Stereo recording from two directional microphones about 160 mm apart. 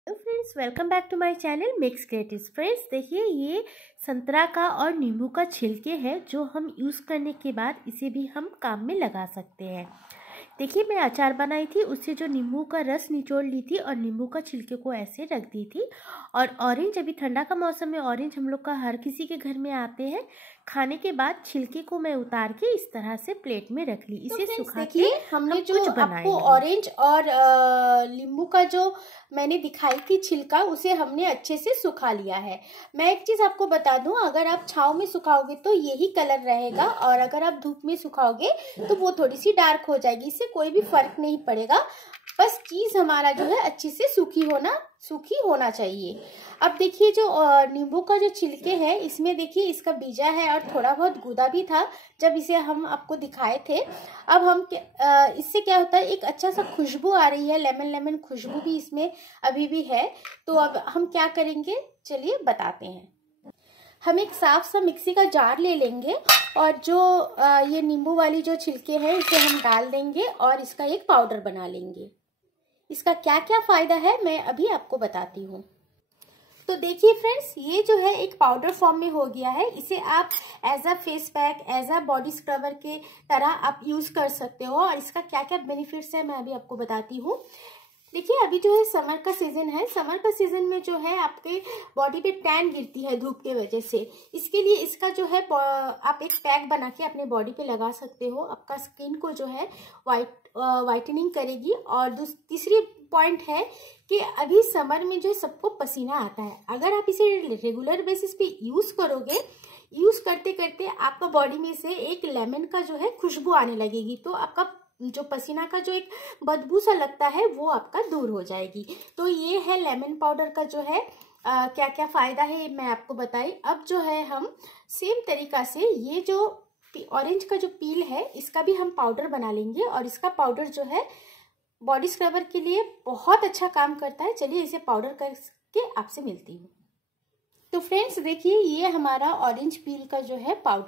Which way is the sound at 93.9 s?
20° right (ahead or behind).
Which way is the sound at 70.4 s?
30° right (ahead or behind).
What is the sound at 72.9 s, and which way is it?
Speech, 25° right (ahead or behind).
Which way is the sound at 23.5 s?
10° right (ahead or behind).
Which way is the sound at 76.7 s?
20° right (ahead or behind).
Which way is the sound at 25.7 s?
10° right (ahead or behind).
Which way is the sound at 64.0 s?
30° right (ahead or behind).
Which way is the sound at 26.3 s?
25° right (ahead or behind).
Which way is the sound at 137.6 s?
20° right (ahead or behind).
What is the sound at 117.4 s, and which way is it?
Speech, 20° right (ahead or behind).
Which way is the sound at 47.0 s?
20° right (ahead or behind).